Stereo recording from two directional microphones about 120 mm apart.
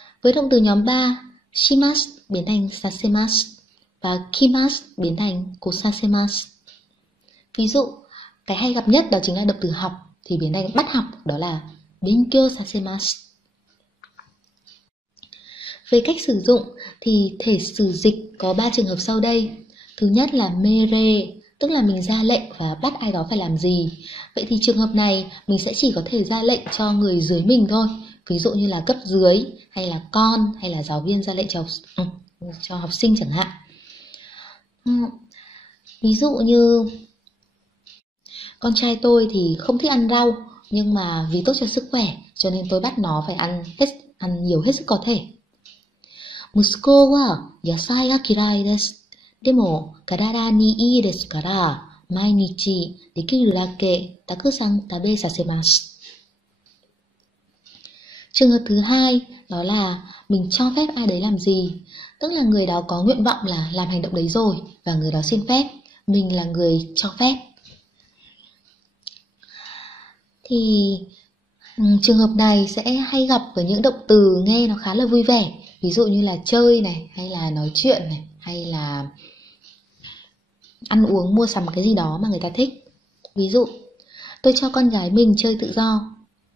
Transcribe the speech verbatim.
Với động từ nhóm ba, shimasu biến thành sasemasu và kimasu biến thành kosasemasu. Ví dụ, cái hay gặp nhất đó chính là động từ học thì biến thành bắt học, đó là benkyou sasemasu. Về cách sử dụng thì thể sử dịch có ba trường hợp sau đây. Thứ nhất là mere, tức là mình ra lệnh và bắt ai đó phải làm gì. Vậy thì trường hợp này mình sẽ chỉ có thể ra lệnh cho người dưới mình thôi. Ví dụ như là cấp dưới, hay là con, hay là giáo viên ra lệnh cho, ừ, cho học sinh chẳng hạn. ừ. Ví dụ như con trai tôi thì không thích ăn rau, nhưng mà vì tốt cho sức khỏe cho nên tôi bắt nó phải ăn hết, ăn nhiều hết sức có thể. Musuko wa yasai ga kirai desu. Demo karada ni ii desu kara mainichi dekiru dake takusan tabe sasemasu. Trường hợp thứ hai đó là mình cho phép ai đấy làm gì, tức là người đó có nguyện vọng là làm hành động đấy rồi và người đó xin phép, mình là người cho phép. Thì trường hợp này sẽ hay gặp với những động từ nghe nó khá là vui vẻ, ví dụ như là chơi này, hay là nói chuyện này, hay là ăn uống mua sắm cái gì đó mà người ta thích. Ví dụ, tôi cho con gái mình chơi tự do.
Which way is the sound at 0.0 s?
45° left (ahead or behind).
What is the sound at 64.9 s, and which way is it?
A woman's voice, 40° left (ahead or behind).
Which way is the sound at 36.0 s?
50° left (ahead or behind).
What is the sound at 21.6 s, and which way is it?
A woman's voice, 45° left (ahead or behind).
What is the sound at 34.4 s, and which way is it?
Music, 45° left (ahead or behind).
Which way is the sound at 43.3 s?
40° left (ahead or behind).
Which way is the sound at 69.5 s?
50° left (ahead or behind).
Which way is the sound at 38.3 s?
50° left (ahead or behind).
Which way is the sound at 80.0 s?
40° left (ahead or behind).